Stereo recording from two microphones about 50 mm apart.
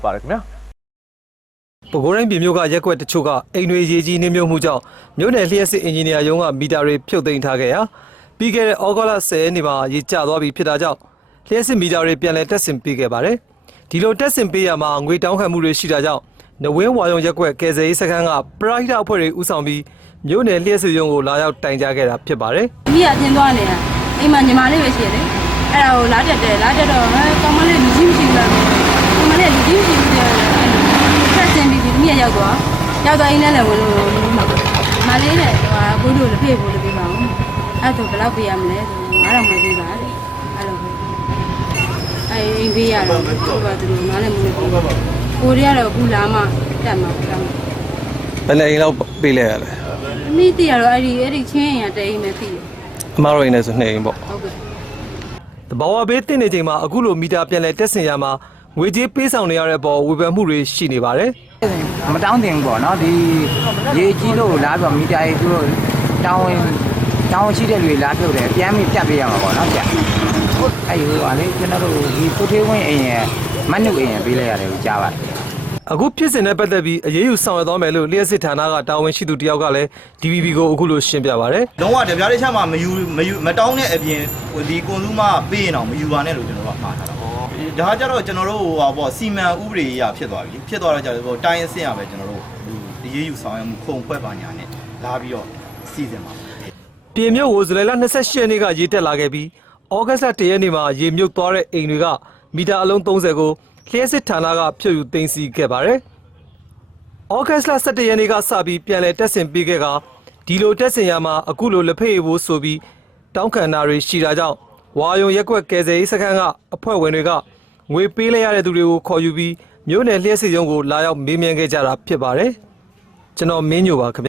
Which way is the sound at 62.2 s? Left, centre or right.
Centre.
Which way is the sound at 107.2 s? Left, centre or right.
Right.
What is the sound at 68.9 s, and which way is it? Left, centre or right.
A man's voice, centre.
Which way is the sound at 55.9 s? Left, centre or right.
Right.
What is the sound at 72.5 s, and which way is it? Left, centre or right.
A man's voice, centre.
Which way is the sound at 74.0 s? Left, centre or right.
Centre.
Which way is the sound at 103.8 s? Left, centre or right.
Right.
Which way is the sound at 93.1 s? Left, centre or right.
Centre.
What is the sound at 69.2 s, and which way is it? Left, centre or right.
Speech, left.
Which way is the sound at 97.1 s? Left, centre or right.
Right.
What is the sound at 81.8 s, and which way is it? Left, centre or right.
A man's voice, centre.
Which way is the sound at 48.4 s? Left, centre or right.
Centre.